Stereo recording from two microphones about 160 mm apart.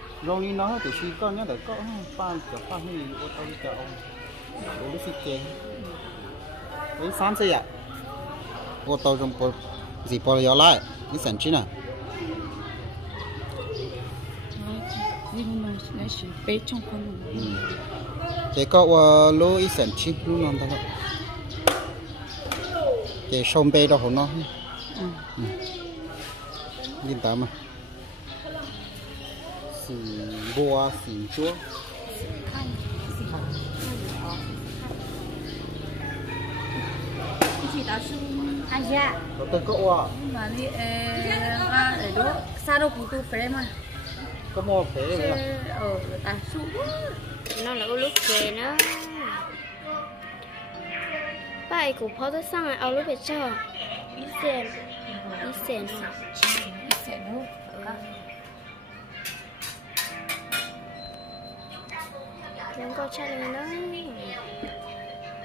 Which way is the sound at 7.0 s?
40° right (ahead or behind).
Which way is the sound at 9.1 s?
25° right (ahead or behind).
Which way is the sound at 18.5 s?
90° right.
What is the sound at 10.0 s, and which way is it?
Speech, 70° right (ahead or behind).